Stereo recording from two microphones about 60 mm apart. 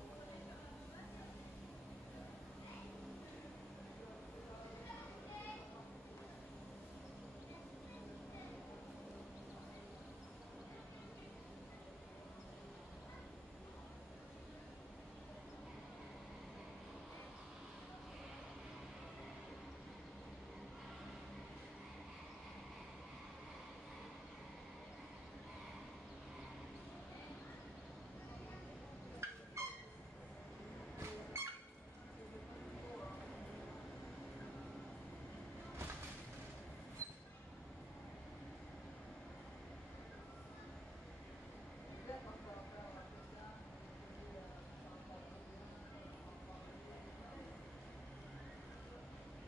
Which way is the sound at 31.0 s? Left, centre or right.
Right.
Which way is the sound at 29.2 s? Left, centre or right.
Right.